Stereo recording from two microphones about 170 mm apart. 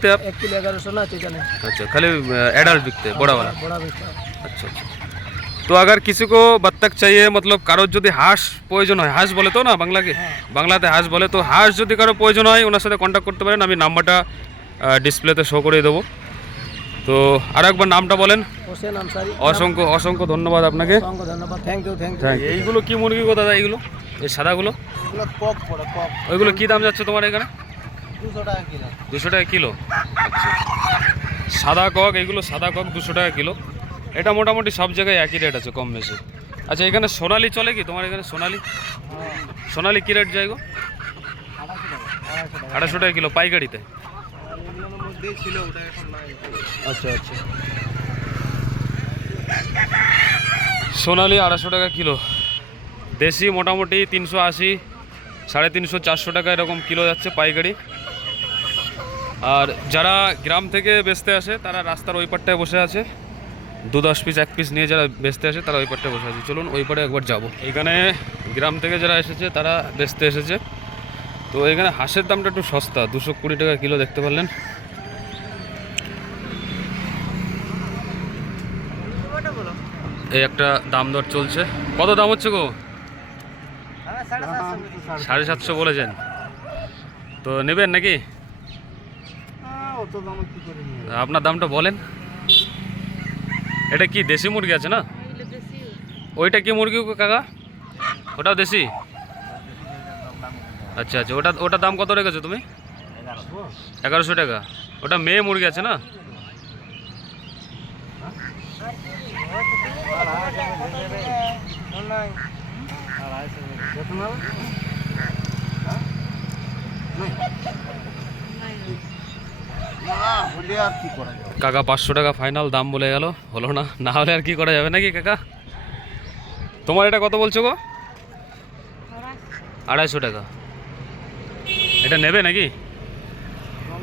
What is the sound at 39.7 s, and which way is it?
Speech, 20° left (ahead or behind).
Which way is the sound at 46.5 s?
55° left (ahead or behind).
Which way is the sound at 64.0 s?
70° right (ahead or behind).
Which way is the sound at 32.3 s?
Centre (ahead or behind).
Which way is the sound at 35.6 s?
30° left (ahead or behind).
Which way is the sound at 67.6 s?
15° left (ahead or behind).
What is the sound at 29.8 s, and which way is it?
Speech, centre (ahead or behind).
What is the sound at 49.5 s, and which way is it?
Chicken, 50° left (ahead or behind).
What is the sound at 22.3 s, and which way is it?
Speech, 20° left (ahead or behind).